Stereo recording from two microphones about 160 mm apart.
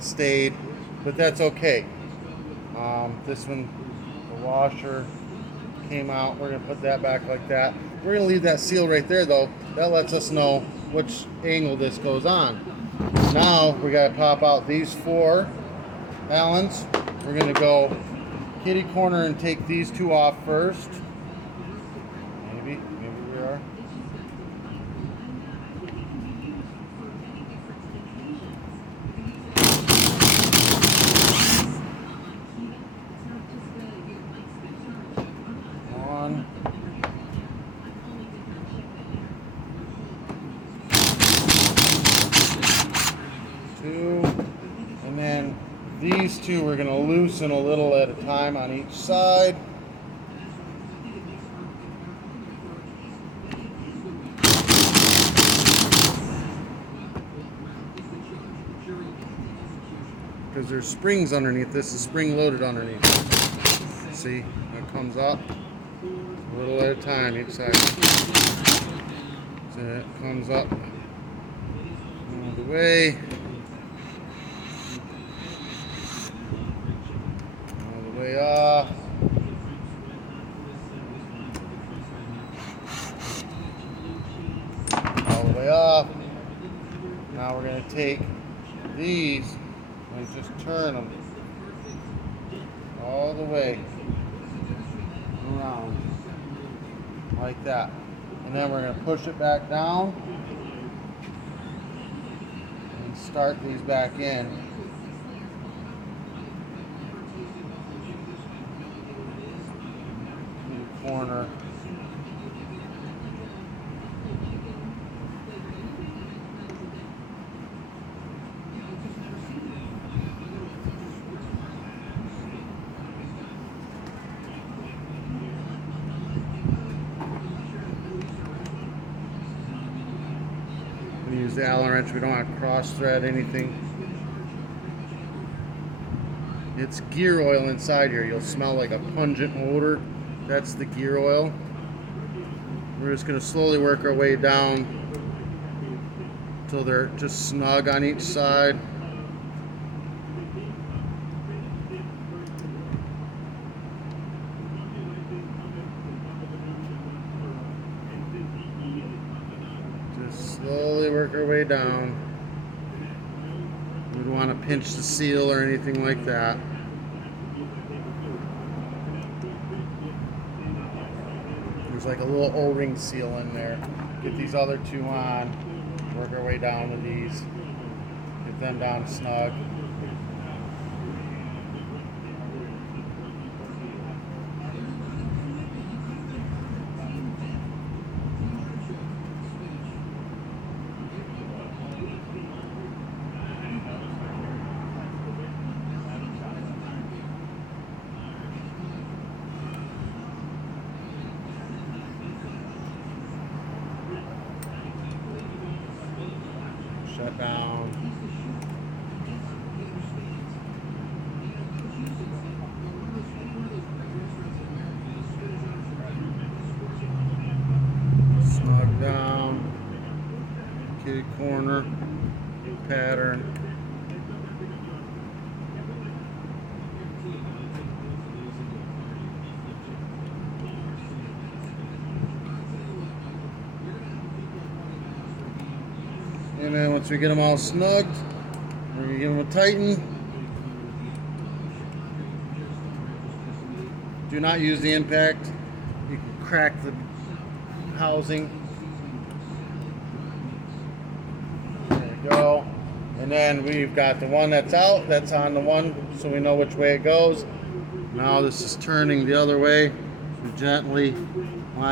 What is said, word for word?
stayed, but that's okay. Um, this one, the washer came out. We're going to put that back like that. We're going to leave that seal right there, though. That lets us know which angle this goes on. Now we got to pop out these four Allens. We're going to go kitty corner and take these two off first. Maybe, maybe we are. One. Two. And then these two we're going to loosen a little at a time on each side. Because there's springs underneath. This is spring loaded underneath. See, it comes up a little at a time each side. So it comes up all the way. Way off. All the way off. Now we're going to take these and just turn them all the way around like that. And then we're going to push it back down and start these back in. Corner. We use the Allen wrench. We don't have to cross thread anything. It's gear oil inside here. You'll smell like a pungent odor. That's the gear oil. We're just going to slowly work our way down until they're just snug on each side. Just slowly work our way down. We don't want to pinch the seal or anything like that. There's like a little O-ring seal in there. Get these other two on. Work our way down to these. Get them down snug. Shut down. Snug down. Kitty corner. Pattern. And then once we get them all snugged, we're going to give them a tighten. Do not use the impact. You can crack the housing. There you go. And then we've got the one that's out, that's on the one, so we know which way it goes. Now this is turning the other way. We gently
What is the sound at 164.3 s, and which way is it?
Speech, 90° right.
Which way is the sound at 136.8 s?
75° right (ahead or behind).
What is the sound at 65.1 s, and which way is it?
Speech, 75° right (ahead or behind).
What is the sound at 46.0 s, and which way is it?
Speech, 40° right (ahead or behind).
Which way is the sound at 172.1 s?
70° right (ahead or behind).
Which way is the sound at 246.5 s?
90° right.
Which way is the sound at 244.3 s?
60° right (ahead or behind).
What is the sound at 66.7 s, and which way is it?
Speech, 70° right (ahead or behind).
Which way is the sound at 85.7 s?
35° right (ahead or behind).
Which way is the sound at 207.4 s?
60° right (ahead or behind).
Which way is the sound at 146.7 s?
80° right.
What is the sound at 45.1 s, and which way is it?
Air conditioning, 40° right (ahead or behind).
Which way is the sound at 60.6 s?
65° right (ahead or behind).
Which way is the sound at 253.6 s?
60° right (ahead or behind).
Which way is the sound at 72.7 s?
70° right (ahead or behind).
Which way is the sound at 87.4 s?
45° right (ahead or behind).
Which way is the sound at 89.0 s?
Centre (ahead or behind).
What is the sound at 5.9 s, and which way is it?
Speech, 50° right (ahead or behind).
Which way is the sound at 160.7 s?
65° right (ahead or behind).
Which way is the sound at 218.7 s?
75° right (ahead or behind).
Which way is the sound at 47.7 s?
50° right (ahead or behind).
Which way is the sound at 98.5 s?
40° right (ahead or behind).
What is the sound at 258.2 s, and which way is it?
Speech, 80° right.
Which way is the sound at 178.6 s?
55° right (ahead or behind).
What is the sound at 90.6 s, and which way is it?
Speech, 50° right (ahead or behind).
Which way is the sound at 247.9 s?
65° right (ahead or behind).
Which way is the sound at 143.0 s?
90° right.